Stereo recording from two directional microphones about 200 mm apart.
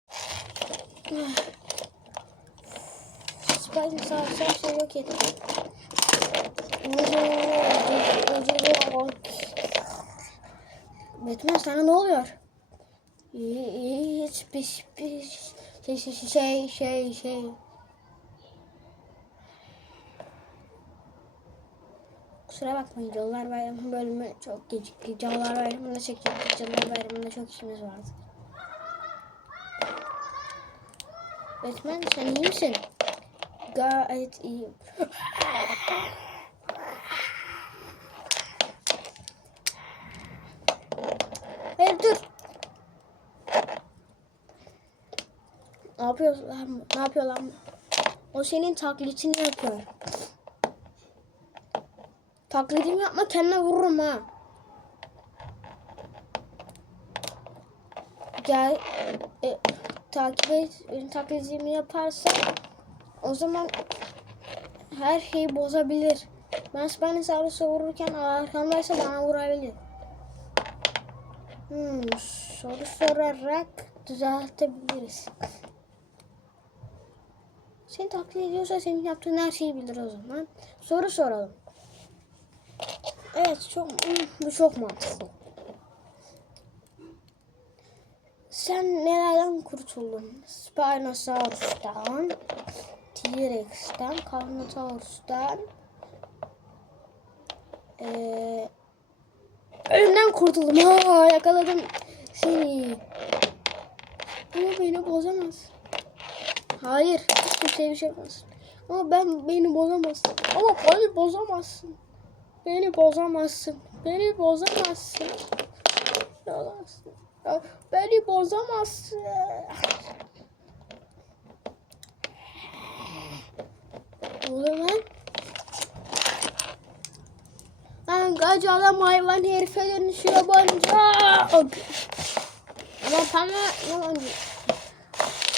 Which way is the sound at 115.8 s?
35° right (ahead or behind).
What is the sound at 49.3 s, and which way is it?
Speech, 5° left (ahead or behind).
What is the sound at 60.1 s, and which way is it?
A child's voice, 25° right (ahead or behind).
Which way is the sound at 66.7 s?
25° right (ahead or behind).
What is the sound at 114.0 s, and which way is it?
A child's voice, 25° right (ahead or behind).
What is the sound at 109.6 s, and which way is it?
A child's voice, 20° right (ahead or behind).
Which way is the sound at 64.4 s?
Centre (ahead or behind).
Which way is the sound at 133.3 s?
25° right (ahead or behind).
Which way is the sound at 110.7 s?
5° right (ahead or behind).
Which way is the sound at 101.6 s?
5° right (ahead or behind).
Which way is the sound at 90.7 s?
25° right (ahead or behind).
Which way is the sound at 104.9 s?
Centre (ahead or behind).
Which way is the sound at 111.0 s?
25° right (ahead or behind).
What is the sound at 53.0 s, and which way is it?
A child's voice, 25° right (ahead or behind).